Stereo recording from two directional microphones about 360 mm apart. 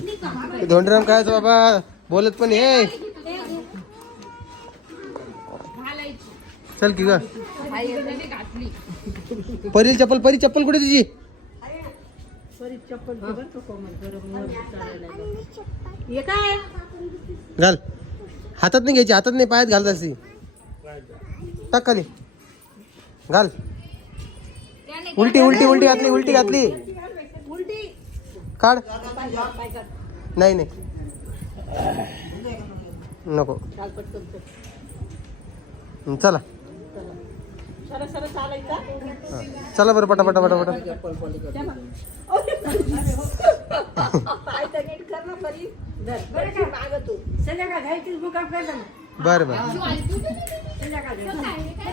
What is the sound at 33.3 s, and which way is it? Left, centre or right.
A woman's voice, centre.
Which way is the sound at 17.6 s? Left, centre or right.
Centre.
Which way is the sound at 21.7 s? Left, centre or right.
Centre.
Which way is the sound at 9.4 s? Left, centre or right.
Centre.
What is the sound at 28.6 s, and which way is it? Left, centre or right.
A man's voice, centre.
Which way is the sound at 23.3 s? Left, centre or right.
Centre.